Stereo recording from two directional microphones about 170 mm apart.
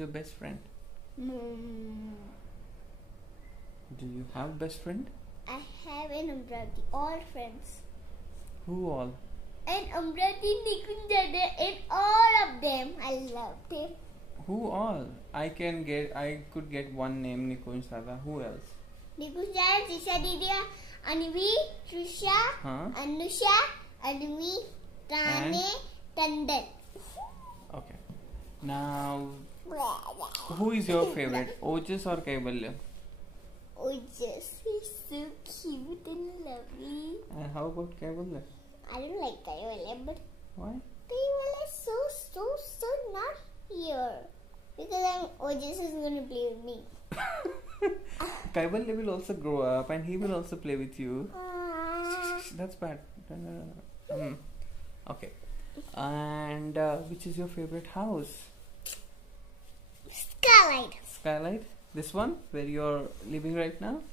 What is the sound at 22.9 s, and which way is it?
A woman's voice, 25° left (ahead or behind).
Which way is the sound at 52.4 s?
Centre (ahead or behind).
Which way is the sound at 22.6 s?
Centre (ahead or behind).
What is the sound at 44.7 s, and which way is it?
A child's voice, 20° left (ahead or behind).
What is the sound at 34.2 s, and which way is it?
A woman's voice, 20° left (ahead or behind).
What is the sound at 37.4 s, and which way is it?
Speech, 10° left (ahead or behind).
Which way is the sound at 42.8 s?
20° left (ahead or behind).